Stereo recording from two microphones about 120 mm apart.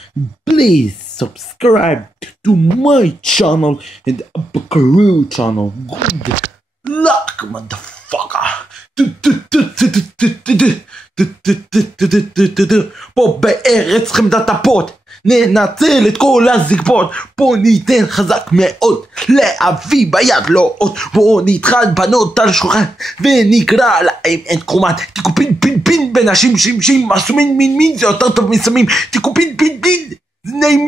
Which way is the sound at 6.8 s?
10° left (ahead or behind).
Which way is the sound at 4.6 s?
65° left (ahead or behind).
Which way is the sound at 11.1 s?
Centre (ahead or behind).